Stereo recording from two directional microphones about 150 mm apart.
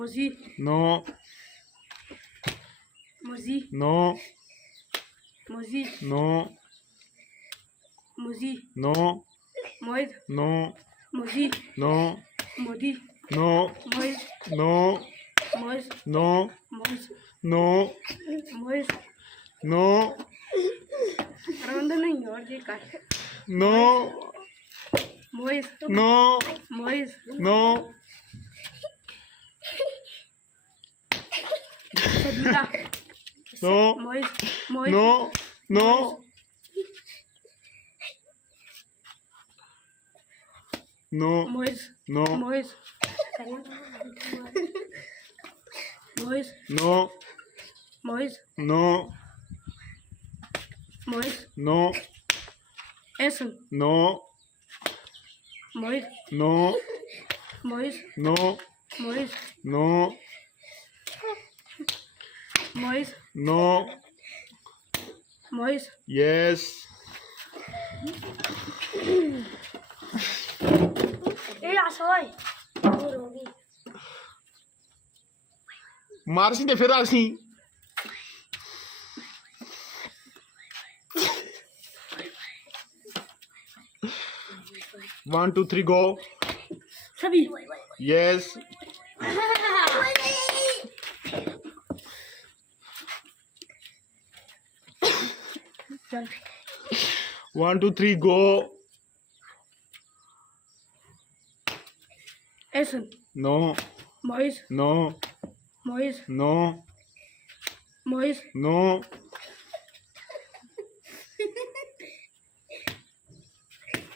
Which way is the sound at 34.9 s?
55° left (ahead or behind).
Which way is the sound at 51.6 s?
55° left (ahead or behind).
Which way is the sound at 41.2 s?
55° left (ahead or behind).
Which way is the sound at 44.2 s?
10° left (ahead or behind).